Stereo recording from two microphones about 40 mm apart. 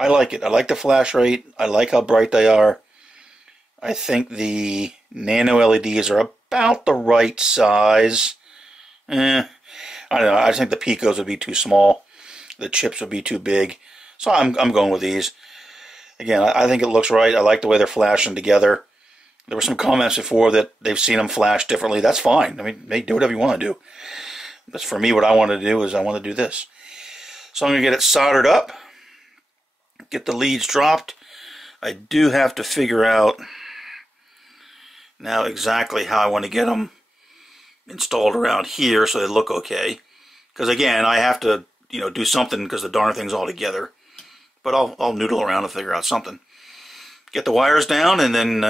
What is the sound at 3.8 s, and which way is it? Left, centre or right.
Speech, centre.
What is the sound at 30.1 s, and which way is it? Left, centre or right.
Speech, centre.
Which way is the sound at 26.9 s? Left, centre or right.
Centre.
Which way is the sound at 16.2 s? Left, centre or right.
Centre.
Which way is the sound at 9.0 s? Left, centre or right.
Centre.